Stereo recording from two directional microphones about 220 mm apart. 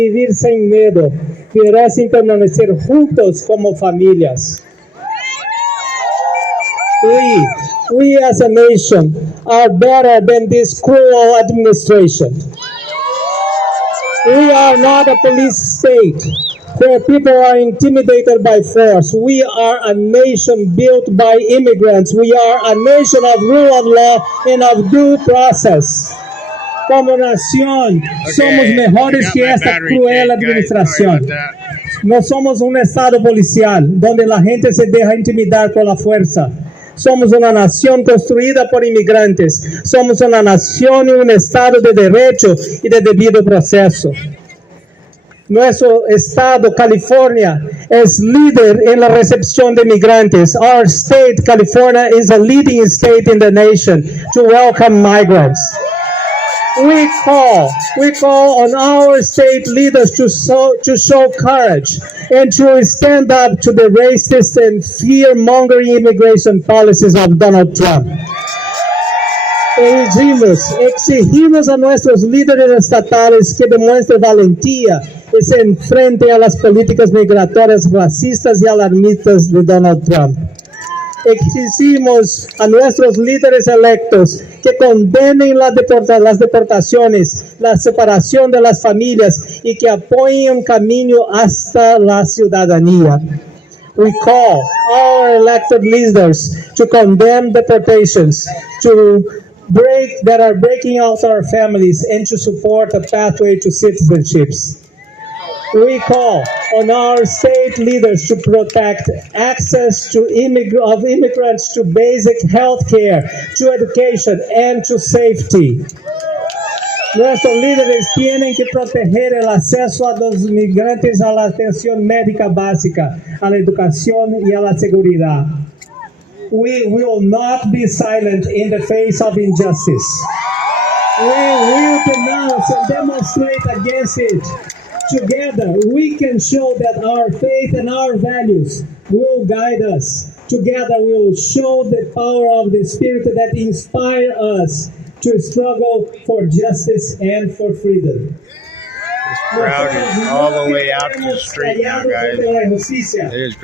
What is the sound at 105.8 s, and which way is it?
A man's voice, 25° right (ahead or behind).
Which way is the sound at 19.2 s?
25° right (ahead or behind).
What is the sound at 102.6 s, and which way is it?
A man's voice, 30° right (ahead or behind).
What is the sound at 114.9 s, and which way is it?
A man's voice, 20° right (ahead or behind).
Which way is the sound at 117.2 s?
20° right (ahead or behind).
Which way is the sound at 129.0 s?
15° right (ahead or behind).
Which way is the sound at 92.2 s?
25° right (ahead or behind).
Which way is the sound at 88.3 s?
20° right (ahead or behind).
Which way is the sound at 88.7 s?
10° right (ahead or behind).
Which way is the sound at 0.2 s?
10° right (ahead or behind).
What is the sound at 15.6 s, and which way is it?
A man's voice, 15° right (ahead or behind).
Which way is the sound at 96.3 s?
20° right (ahead or behind).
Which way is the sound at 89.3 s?
25° right (ahead or behind).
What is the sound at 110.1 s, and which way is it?
A man's voice, 30° right (ahead or behind).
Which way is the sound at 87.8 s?
10° right (ahead or behind).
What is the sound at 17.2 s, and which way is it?
A man's voice, 10° right (ahead or behind).